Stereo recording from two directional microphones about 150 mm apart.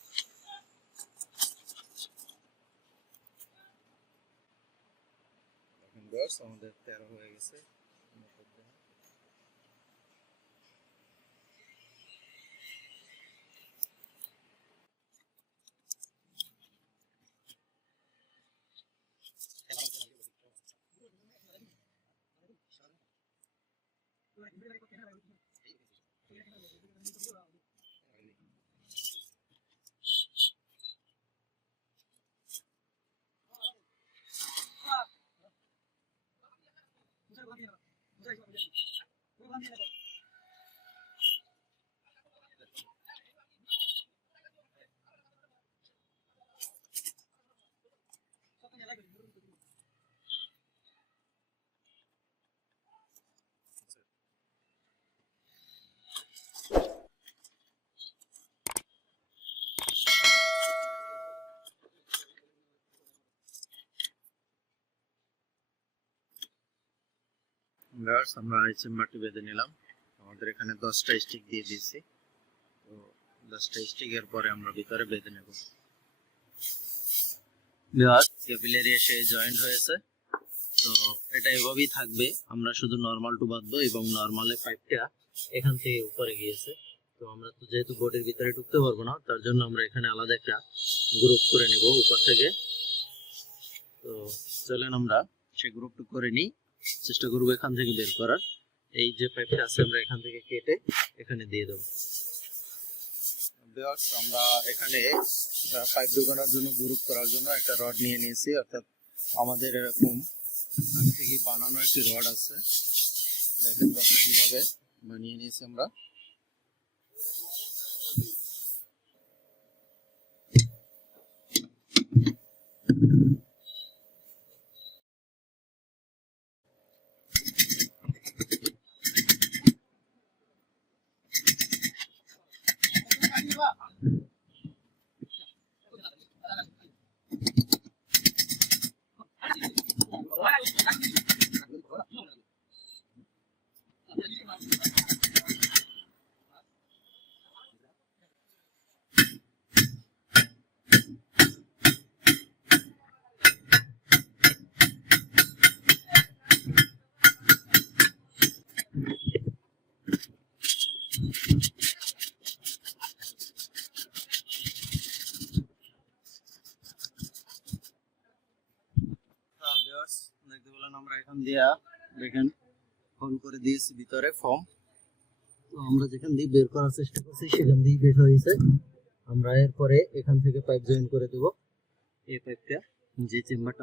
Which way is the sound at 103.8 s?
5° right (ahead or behind).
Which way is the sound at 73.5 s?
10° right (ahead or behind).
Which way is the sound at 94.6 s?
25° right (ahead or behind).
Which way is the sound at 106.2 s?
15° right (ahead or behind).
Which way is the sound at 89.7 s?
5° left (ahead or behind).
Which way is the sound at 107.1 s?
Centre (ahead or behind).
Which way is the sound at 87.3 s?
10° left (ahead or behind).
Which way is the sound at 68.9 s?
5° right (ahead or behind).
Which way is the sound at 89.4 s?
5° right (ahead or behind).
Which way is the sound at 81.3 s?
5° right (ahead or behind).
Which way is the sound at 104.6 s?
15° right (ahead or behind).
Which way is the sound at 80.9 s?
5° left (ahead or behind).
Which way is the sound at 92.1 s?
5° left (ahead or behind).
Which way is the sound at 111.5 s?
5° right (ahead or behind).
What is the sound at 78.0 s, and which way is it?
Speech, 5° right (ahead or behind).